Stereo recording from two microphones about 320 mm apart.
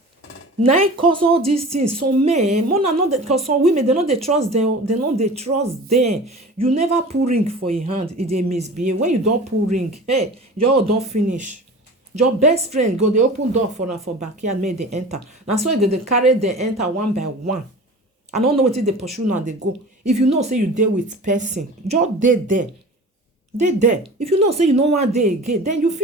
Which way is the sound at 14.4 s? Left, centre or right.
Right.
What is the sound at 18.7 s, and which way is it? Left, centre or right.
Speech, centre.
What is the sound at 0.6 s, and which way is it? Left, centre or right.
Speech, centre.